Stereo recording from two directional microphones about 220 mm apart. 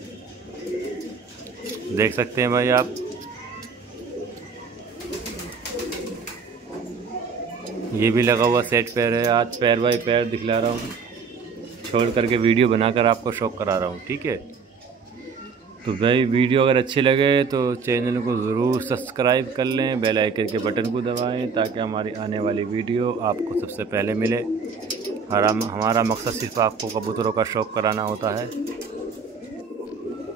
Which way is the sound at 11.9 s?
25° right (ahead or behind).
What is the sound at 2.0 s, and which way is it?
Speech, 15° right (ahead or behind).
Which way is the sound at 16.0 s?
25° right (ahead or behind).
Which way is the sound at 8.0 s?
15° right (ahead or behind).